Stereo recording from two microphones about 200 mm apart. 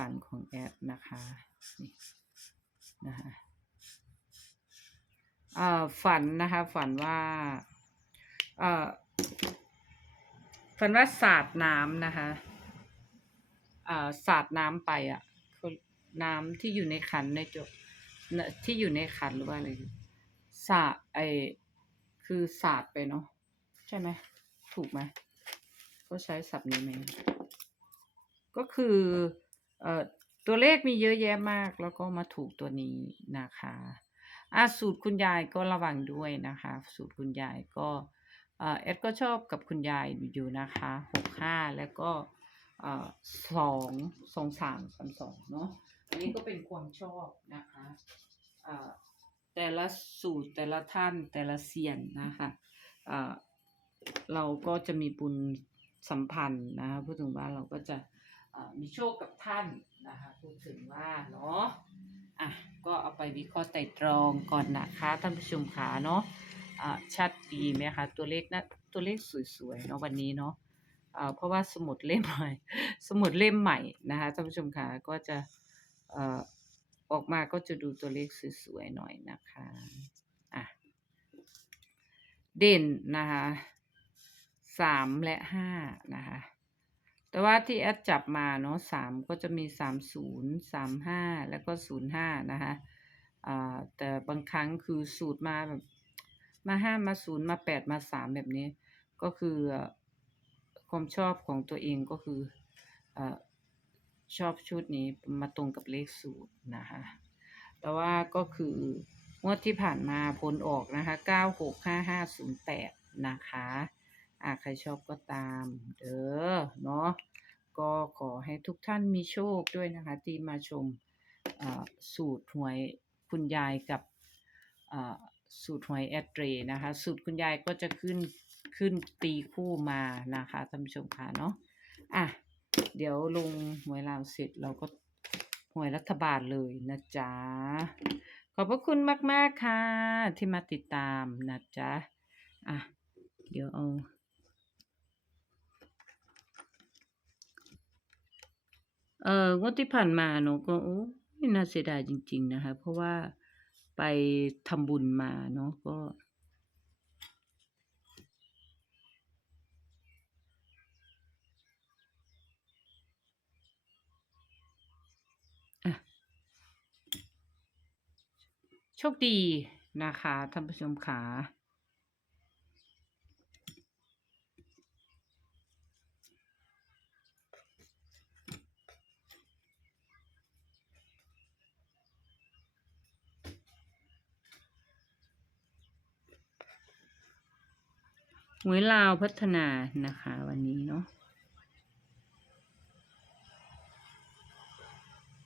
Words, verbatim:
ปั่นของแอดนะคะนี่นะคะอ่าฝันนะคะฝันว่าเอ่อฝันว่าสาดน้ำนะคะอ่าสาดน้ำไปอ่ะคือน้ำที่อยู่ในขันในจกที่อยู่ในขันหรือว่าอะไรสาดไอคือสาดไปเนาะใช่ไหมถูกไหมก็ใช้ศัพท์นี้ไหมก็คือเอ่อตัวเลขมีเยอะแยะมากแล้วก็มาถูกตัวนี้นะคะอ่ะสูตรคุณยายก็ระวังด้วยนะคะสูตรคุณยายก็เอ่อแอดก็ชอบกับคุณยายอยู่นะคะหกห้าแล้วก็เอ่อสองสองสามสามสองเนาะอันนี้ก็เป็นความชอบนะคะเอ่อแต่ละสูตรแต่ละท่านแต่ละเซียนนะคะเอ่อเราก็จะมีบุญสัมพันธ์นะคะพูดถึงว่าเราก็จะมีโชคกับท่านนะคะพูดถึงว่าเนาะอ่ะก็เอาไปวิเคราะห์ไต่ตรองก่อนนะคะท่านผู้ชมขาเนาะอ่ะชัดดีไหมคะตัวเลขนะตัวเลขสวยๆเนาะวันนี้เนาะอ่าเพราะว่าสมุดเล่มใหม่สมุดเล่มใหม่นะคะท่านผู้ชมขาก็จะเอ่อออกมาก็จะดูตัวเลขสวยๆหน่อยนะคะอ่ะเด่นนะคะสามและห้านะคะแต่ว่าที่แอดจับมาเนาะสามก็จะมีสามศูนย์สามห้าแล้วก็ศูนย์ห้านะคะอ่าแต่บางครั้งคือสูตรมาแบบมาห้ามาศูนย์มาแปดมาสามแบบนี้ก็คือความชอบของตัวเองก็คืออ่าชอบชุดนี้มาตรงกับเลขสูตรนะคะแต่ว่าก็คืองวดที่ผ่านมาผลออกนะคะเก้าหกห้าห้าศูนย์แปดนะคะอ่าใครชอบก็ตามเด้อเนาะก็ขอให้ทุกท่านมีโชคด้วยนะคะที่มาชมอ่าสูตรหวยคุณยายกับอ่าสูตรหวยแอดเรนะคะสูตรคุณยายก็จะขึ้นขึ้นตีคู่มานะคะท่านผู้ชมค่ะเนาะอ่ะเดี๋ยวลงหวยลาวเสร็จเราก็หวยรัฐบาลเลยนะจ๊ะขอบพระคุณมากๆค่ะที่มาติดตามนะจ๊ะอ่ะเดี๋ยวเอาเอ่องวดที่ผ่านมาเนาะก็โอ้ยน่าเสียดายจริงๆนะคะเพราะว่าไปทำบุญมาเนาะก็โชคดีนะคะท่านผู้ชมขาหวยลาวพัฒนานะคะวันนี้เนาะ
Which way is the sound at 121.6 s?
5° left (ahead or behind).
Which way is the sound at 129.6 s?
15° right (ahead or behind).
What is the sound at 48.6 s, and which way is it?
Speech, 35° right (ahead or behind).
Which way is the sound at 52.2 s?
35° right (ahead or behind).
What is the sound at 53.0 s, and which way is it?
Speech, centre (ahead or behind).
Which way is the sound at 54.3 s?
15° right (ahead or behind).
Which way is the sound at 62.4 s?
35° right (ahead or behind).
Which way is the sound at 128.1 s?
20° right (ahead or behind).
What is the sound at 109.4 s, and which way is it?
Speech, 5° right (ahead or behind).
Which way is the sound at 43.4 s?
10° right (ahead or behind).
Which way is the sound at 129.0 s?
5° right (ahead or behind).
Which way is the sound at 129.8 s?
Centre (ahead or behind).